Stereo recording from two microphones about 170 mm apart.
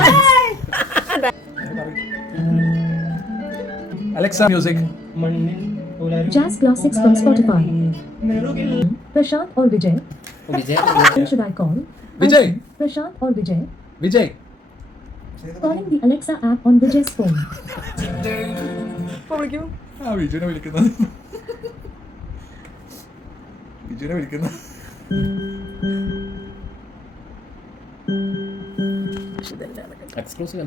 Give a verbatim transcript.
Alexa music. Jazz classics from Spotify. Prashant or Vijay? Vijay. Who should I call? Vijay. Prashant or Vijay? Vijay. Calling the Alexa app on Vijay's phone. വിളിക്കൂ. ആ വിജയനെ വിളിക്കുന്നത്. വിജയനെ വിളിക്കുന്നത്. Exclusive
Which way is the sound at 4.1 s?
20° left (ahead or behind).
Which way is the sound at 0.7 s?
10° left (ahead or behind).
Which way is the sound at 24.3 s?
15° left (ahead or behind).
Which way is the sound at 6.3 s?
20° left (ahead or behind).